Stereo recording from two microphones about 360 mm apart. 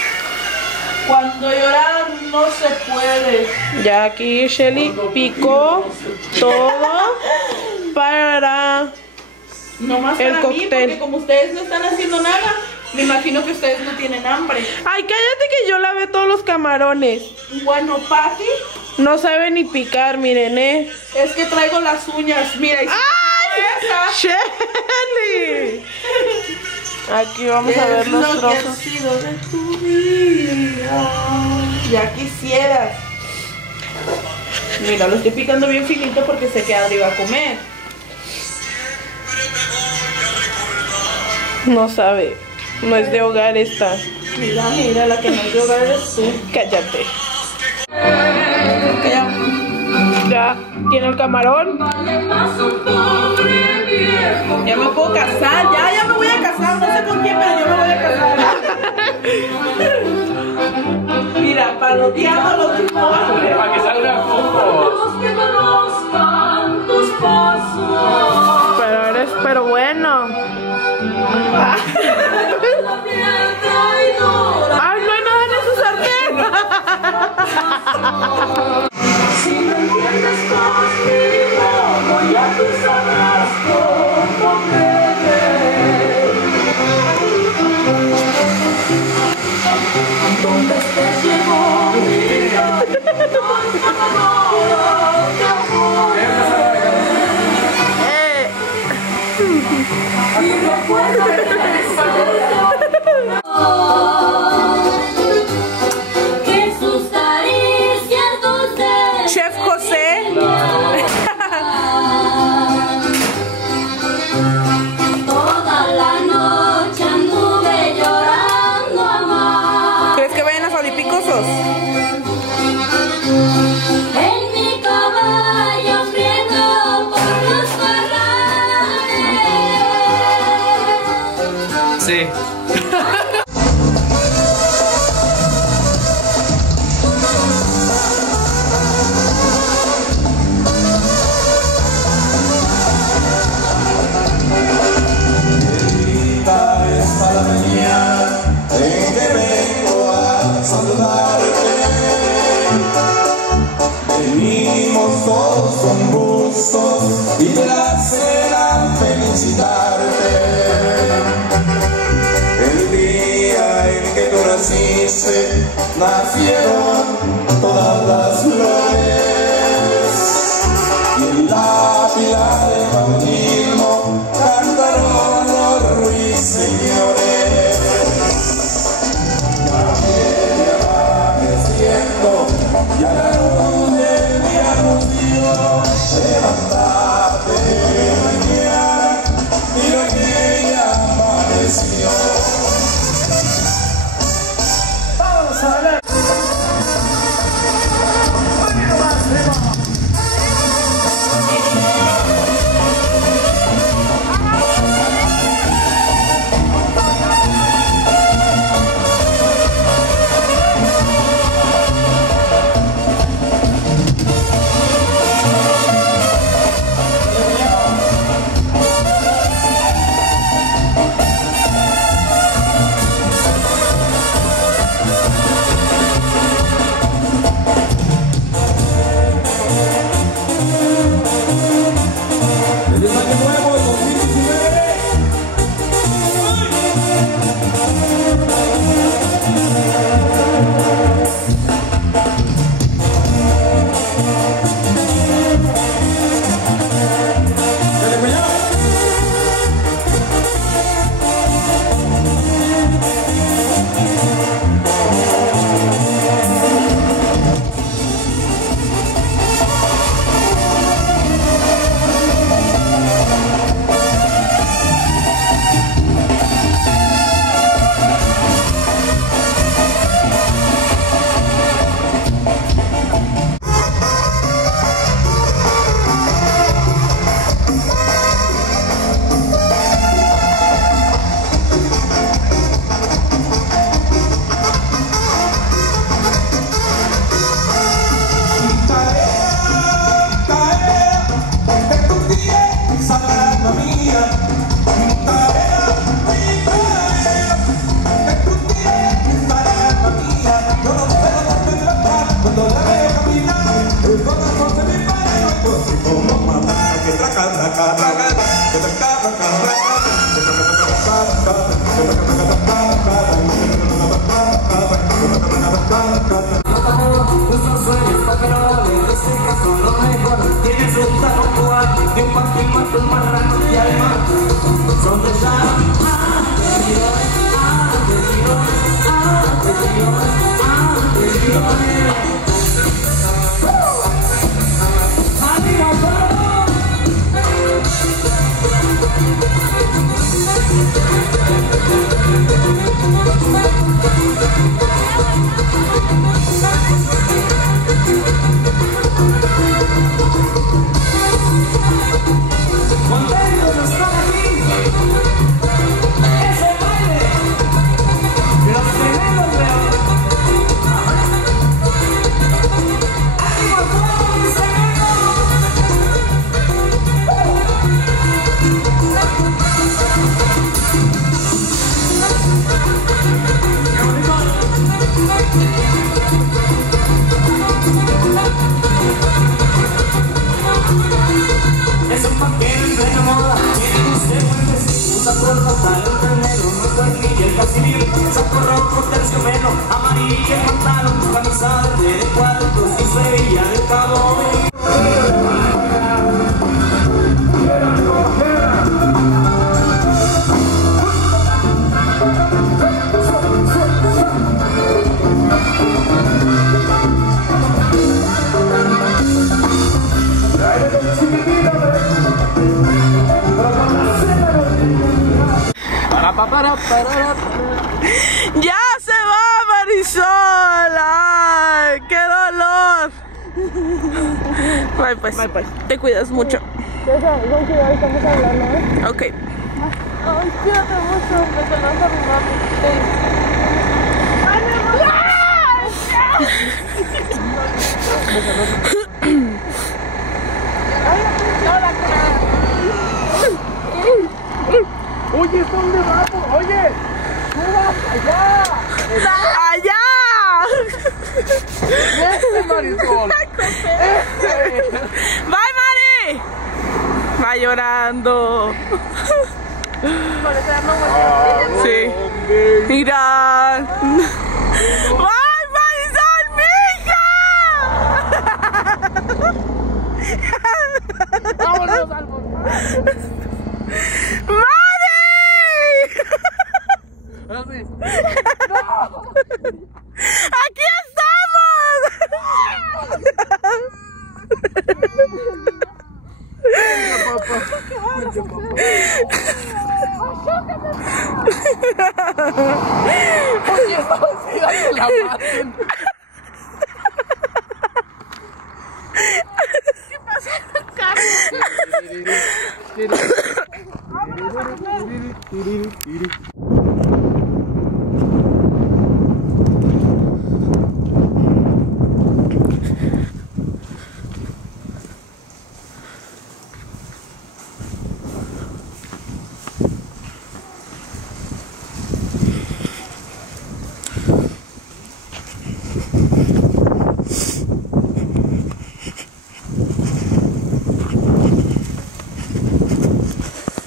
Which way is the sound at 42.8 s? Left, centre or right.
Centre.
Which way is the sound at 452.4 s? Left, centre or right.
Centre.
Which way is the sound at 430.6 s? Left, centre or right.
Centre.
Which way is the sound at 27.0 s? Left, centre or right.
Centre.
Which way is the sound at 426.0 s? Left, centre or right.
Centre.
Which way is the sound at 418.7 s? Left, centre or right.
Centre.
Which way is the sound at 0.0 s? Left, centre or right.
Centre.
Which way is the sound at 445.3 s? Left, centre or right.
Centre.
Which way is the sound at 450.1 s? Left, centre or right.
Centre.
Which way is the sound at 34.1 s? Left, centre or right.
Centre.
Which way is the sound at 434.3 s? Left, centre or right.
Centre.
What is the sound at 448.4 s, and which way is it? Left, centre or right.
Vehicle, centre.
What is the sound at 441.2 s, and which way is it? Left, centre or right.
Vehicle, centre.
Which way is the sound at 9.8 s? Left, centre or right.
Centre.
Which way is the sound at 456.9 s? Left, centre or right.
Centre.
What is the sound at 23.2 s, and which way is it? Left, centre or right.
Giggle, centre.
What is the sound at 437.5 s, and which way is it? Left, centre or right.
Vehicle, centre.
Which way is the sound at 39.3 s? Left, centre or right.
Centre.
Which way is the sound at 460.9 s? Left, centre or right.
Centre.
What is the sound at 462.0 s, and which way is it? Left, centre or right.
Speech, centre.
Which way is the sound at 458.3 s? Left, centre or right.
Centre.